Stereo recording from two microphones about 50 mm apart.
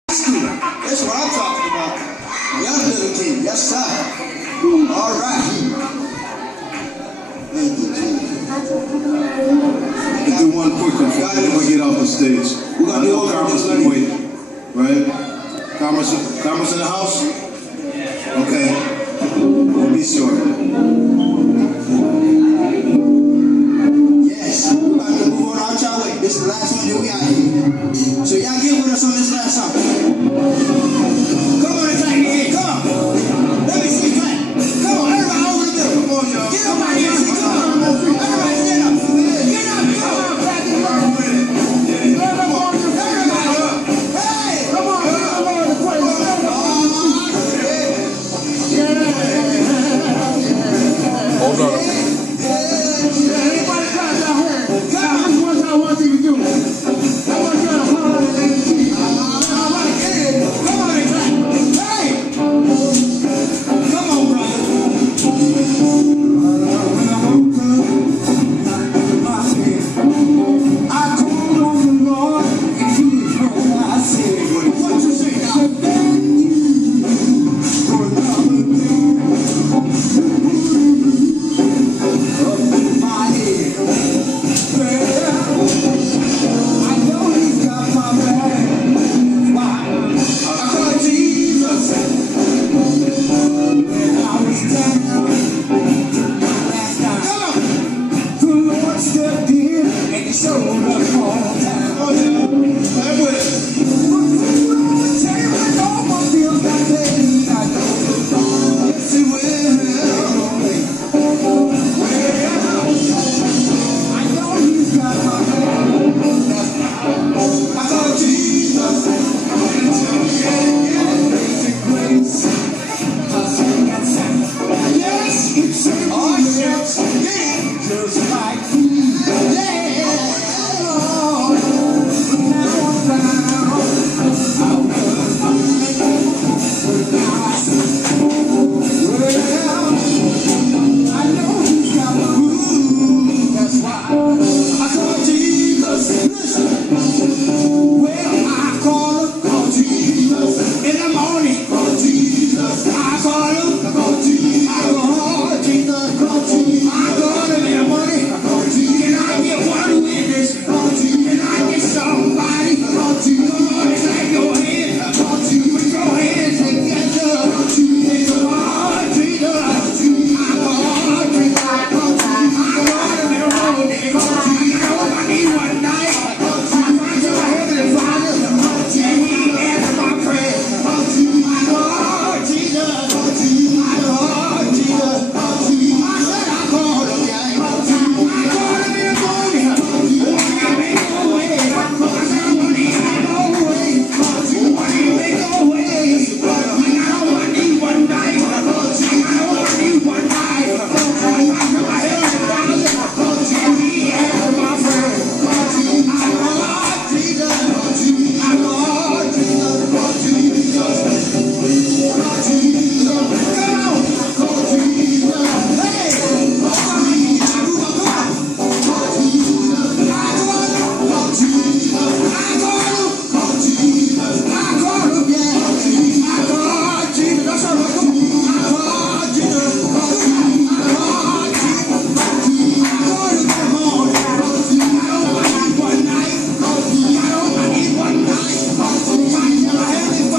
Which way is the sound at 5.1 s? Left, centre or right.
Centre.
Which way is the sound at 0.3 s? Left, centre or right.
Right.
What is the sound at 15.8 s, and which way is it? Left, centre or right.
A man's voice, right.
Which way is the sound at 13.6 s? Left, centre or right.
Centre.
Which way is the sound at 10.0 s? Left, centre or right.
Right.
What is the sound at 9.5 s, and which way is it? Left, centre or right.
Speech, centre.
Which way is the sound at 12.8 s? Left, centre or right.
Right.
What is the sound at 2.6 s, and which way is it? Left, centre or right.
Speech, centre.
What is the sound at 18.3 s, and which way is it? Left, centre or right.
Music, centre.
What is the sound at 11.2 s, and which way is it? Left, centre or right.
A man's voice, centre.